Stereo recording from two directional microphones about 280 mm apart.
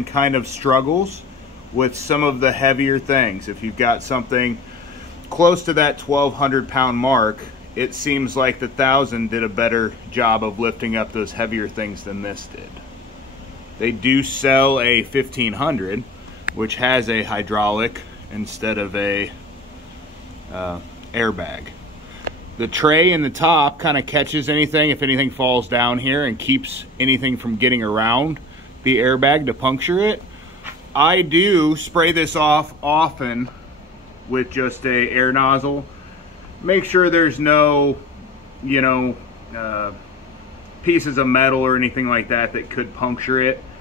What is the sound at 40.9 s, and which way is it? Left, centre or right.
Speech, centre.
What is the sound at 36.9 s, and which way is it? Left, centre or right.
Speech, centre.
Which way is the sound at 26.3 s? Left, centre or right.
Right.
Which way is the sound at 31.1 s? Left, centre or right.
Right.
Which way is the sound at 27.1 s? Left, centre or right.
Centre.